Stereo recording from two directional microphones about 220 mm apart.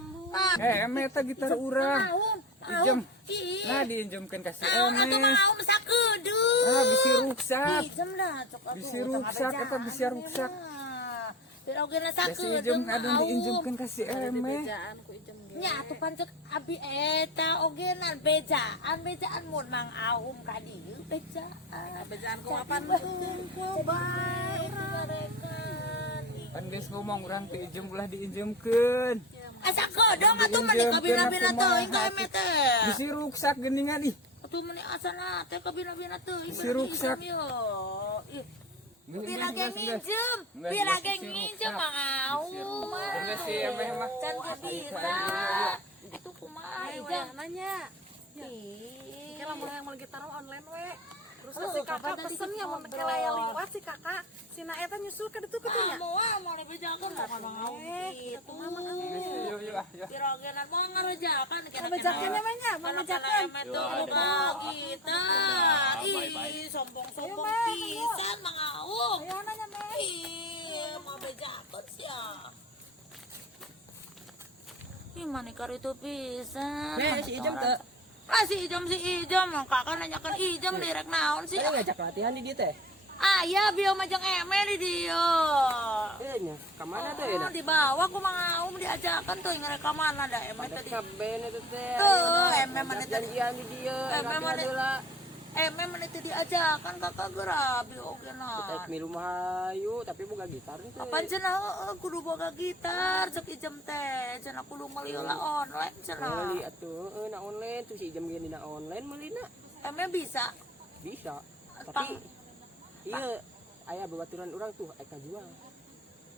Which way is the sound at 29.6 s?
50° left (ahead or behind).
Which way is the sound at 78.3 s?
Centre (ahead or behind).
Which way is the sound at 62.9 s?
50° left (ahead or behind).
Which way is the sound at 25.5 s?
50° left (ahead or behind).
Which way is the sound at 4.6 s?
50° left (ahead or behind).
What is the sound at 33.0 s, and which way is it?
Speech, 15° left (ahead or behind).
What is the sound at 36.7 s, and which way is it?
Speech, 15° left (ahead or behind).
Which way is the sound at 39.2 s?
10° left (ahead or behind).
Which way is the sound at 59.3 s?
5° left (ahead or behind).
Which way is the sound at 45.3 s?
5° left (ahead or behind).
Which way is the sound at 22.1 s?
50° left (ahead or behind).